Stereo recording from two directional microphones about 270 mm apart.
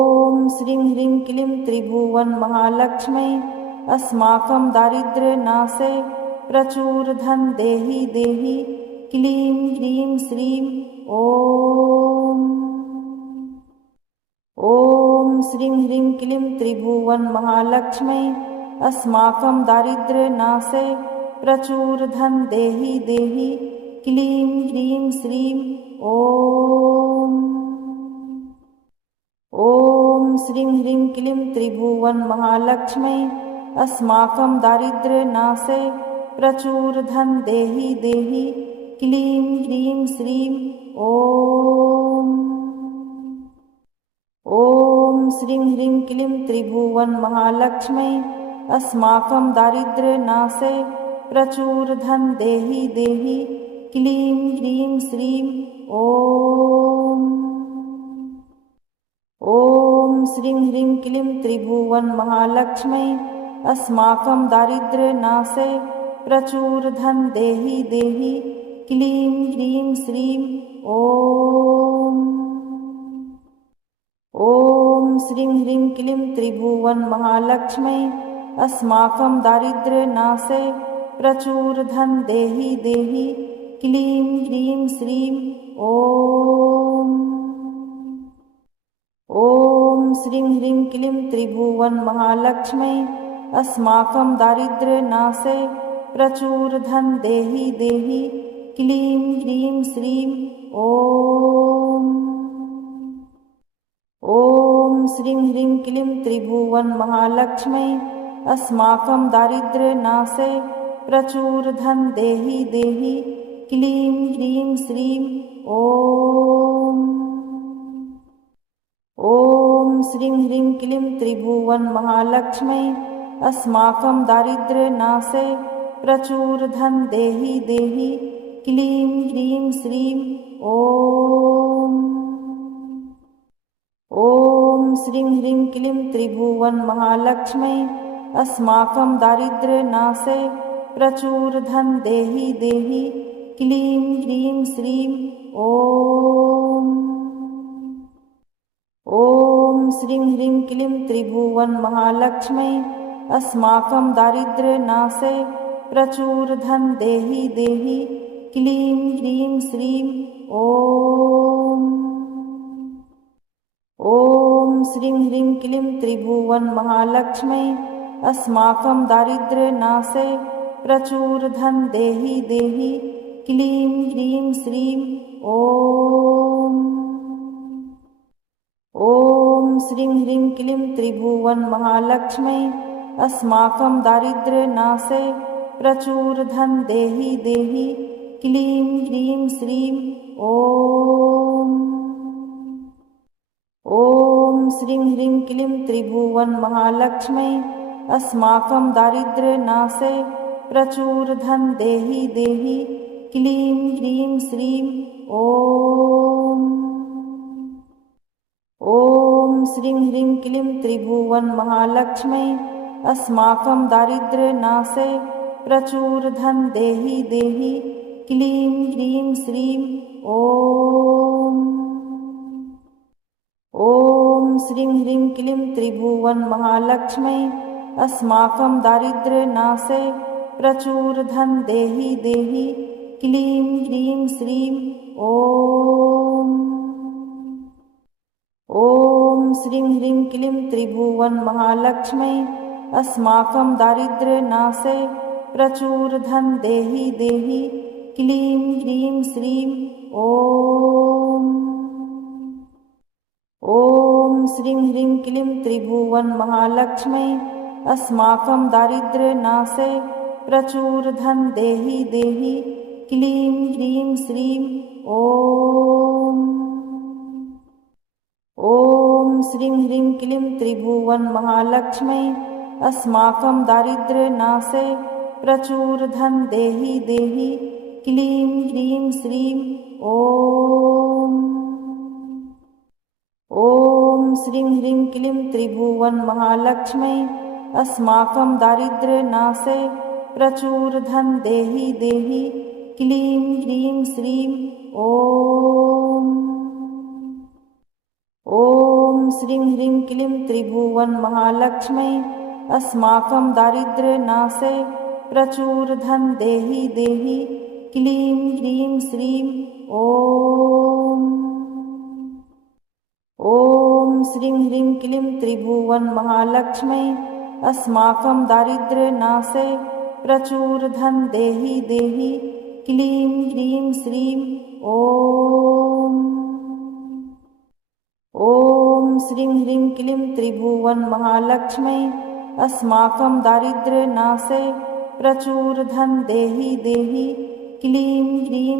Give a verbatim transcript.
ओम श्रीं ह्रीं क्लीं त्रिभुवनमहालक्ष्मै अस्माकं दारिद्र्यनाशे प्रचुर धन देहि देहि क्लीं ह्रीं श्रीं ओम। ओम श्रीं ह्रीं क्लीं त्रिभुवनमहालक्ष्मै अस्माकं दारिद्र्यनाशे प्रचुर धन देहि देहि क्लीं ह्रीं श्रीं ओम। ओम श्रीं ह्रीं क्लीं त्रिभुवनमहालक्ष्मै अस्माकं दारिद्र्यनाशे प्रचुर धन देहि देहि क्लीं ह्रीं श्रीं ओम। ओम श्रीं ह्रीं क्लीं त्रिभुवनमहालक्ष्मै अस्माकं दारिद्र्यनाशे प्रचुर धन देहि देहि क्लीं ह्रीं श्रीं ओम। ओम श्रीं ह्रीं क्लीं त्रिभुवनमहालक्ष्मै अस्माकं दारिद्र्यनाशे प्रचुर धन देहि देहि क्लीं ह्रीं श्रीं ओम। ओम श्रीं ह्रीं क्लीं त्रिभुवनमहालक्ष्मै अस्माकं दारिद्र्यनाशे प्रचुर धन देहि देहि क्लीं ह्रीं श्रीं ओम। ओम श्रीं ह्रीं क्लीं त्रिभुवनमहालक्ष्मै अस्माकं दारिद्र्यनाशे प्रचुर धन देहि देहि क्लीं ह्रीं श्रीं ओम। ओम श्रीं ह्रीं क्लीं त्रिभुवनमहालक्ष्मै अस्माकं दारिद्र्यनाशे प्रचुर धन देहि देहि क्लीं ह्रीं श्रीं ओम। ओम श्रीं ह्रीं क्लीं त्रिभुवनमहालक्ष्मै अस्माकं दारिद्र्यनाशे प्रचुर धन देहि देहि क्लीं ह्रीं श्रीं ओम। ओम श्रीं ह्रीं क्लीं त्रिभुवनमहालक्ष्मै अस्माकं दारिद्र्यनाशे प्रचुर धन देहि देहि क्लीं ह्रीं श्रीं ओम। ओम श्रीं ह्रीं क्लीं त्रिभुवनमहालक्ष्मै अस्माकं दारिद्र्यनाशे प्रचुर धन देहि देहि क्लीं ह्रीं श्रीं ओम। ओम श्रीं ह्रीं क्लीं त्रिभुवनमहालक्ष्मै अस्माकं दारिद्र्यनाशे प्रचुर धन देहि देहि क्लीं ह्रीं श्रीं ओम। ओम श्रीं ह्रीं क्लीं त्रिभुवन महालक्ष्मी अस्माकं दारिद्र्यनाशे प्रचुर धन देहि देहि क्लीं ह्रीं श्रीं ओम। ओम श्रीं ह्रीं क्लीं त्रिभुवन महालक्ष्मी अस्माकं दारिद्र्यनाशे प्रचुर धन देहि देहि क्लीं ह्रीं श्रीं ओम। ओम श्रीं ह्रीं क्लीं त्रिभुवन महालक्ष्मी अस्माकं दारिद्र्यनाशे प्रचुर धन देहि देहि क्लीं ह्रीं श्रीं ओम। ओम श्रीं ह्रीं क्लीं त्रिभुवन महालक्ष्मी अस्माकं दारिद्र्यनाशे प्रचुर धन देहि देहि क्लीं ह्रीं श्रीं ओम। ओम श्रीं ह्रीं क्लीं त्रिभुवन महालक्ष्मी अस्माकं दारिद्र्यनाशे प्रचुर धन देहि देहि क्लीं ह्रीं श्रीं ओम। ओम श्रीं ह्रीं क्लीं त्रिभुवन महालक्ष्मी अस्माकं दारिद्र्यनाशे प्रचुर धन देहि देहि क्लीं ह्रीं श्रीं ओम। ओम श्रीं ह्रीं क्लीं त्रिभुवन महालक्ष्मी अस्माकं दारिद्र्यनाशे प्रचुर धन देहि देहि क्लीं ह्रीं श्रीं ओम। ओम श्रीं ह्रीं क्लीं त्रिभुवन महालक्ष्मी अस्माकं दारिद्र्यनाशे प्रचुर धन देहि देहि क्लीं ह्रीं श्रीं ओम। ओम श्रीं ह्रीं क्लीं त्रिभुवन महालक्ष्मी अस्माकं दारिद्र्यनाशे प्रचुर धन देहि देहि क्लीं ह्रीं श्रीं ओम। ओम श्रीं ह्रीं क्लीं त्रिभुवन महालक्ष्मी अस्माकं दारिद्र्यनाशे प्रचुर धन देहि देहि क्लीं ह्रीं श्रीं ओम। ओम श्रीं ह्रीं क्लीं त्रिभुवन महालक्ष्मी अस्माकं दारिद्र्यनाशे प्रचुर धन देहि देहि क्लीं ह्रीं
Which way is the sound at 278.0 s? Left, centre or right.
Right.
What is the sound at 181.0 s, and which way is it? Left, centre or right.
Music, centre.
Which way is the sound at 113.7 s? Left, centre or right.
Right.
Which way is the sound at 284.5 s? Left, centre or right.
Right.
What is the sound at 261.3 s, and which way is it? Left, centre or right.
Music, right.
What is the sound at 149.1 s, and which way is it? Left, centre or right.
Music, right.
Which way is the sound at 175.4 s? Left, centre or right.
Centre.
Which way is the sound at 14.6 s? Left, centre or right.
Right.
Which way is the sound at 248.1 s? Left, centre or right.
Right.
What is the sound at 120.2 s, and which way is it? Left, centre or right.
Music, right.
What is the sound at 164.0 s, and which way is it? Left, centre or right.
Mantra, right.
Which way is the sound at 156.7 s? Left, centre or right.
Right.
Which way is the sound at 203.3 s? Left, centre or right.
Centre.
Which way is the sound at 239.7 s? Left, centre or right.
Right.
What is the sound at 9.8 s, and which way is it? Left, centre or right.
Music, right.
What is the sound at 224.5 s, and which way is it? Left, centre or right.
Music, right.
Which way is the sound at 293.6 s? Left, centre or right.
Right.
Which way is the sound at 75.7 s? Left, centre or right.
Right.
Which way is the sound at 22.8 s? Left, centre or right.
Right.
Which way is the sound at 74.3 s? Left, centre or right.
Right.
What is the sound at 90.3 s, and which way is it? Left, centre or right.
Music, right.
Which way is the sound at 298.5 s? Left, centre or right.
Right.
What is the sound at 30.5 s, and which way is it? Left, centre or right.
Music, right.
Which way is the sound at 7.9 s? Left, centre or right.
Right.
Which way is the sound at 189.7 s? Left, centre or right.
Right.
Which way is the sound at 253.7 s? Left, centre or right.
Right.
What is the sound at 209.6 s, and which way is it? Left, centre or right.
Music, right.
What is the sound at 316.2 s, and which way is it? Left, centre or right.
Music, centre.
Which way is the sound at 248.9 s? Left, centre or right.
Right.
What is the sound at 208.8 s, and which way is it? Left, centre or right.
Mantra, right.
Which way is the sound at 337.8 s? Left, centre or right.
Right.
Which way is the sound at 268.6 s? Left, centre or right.
Right.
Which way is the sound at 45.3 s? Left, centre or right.
Right.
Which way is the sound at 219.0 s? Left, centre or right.
Right.